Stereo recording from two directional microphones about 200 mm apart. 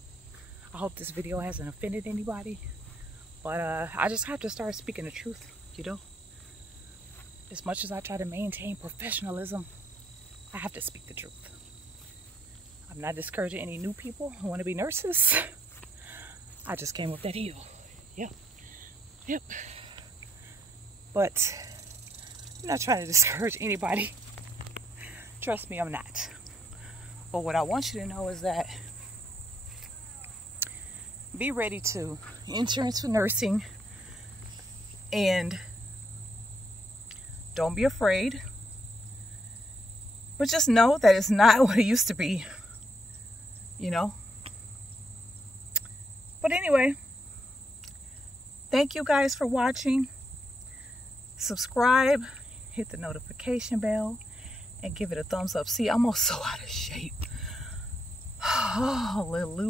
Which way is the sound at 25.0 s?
10° right (ahead or behind).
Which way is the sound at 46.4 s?
5° right (ahead or behind).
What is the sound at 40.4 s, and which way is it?
Speech, centre (ahead or behind).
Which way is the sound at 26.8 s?
5° right (ahead or behind).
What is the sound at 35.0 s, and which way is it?
Speech, centre (ahead or behind).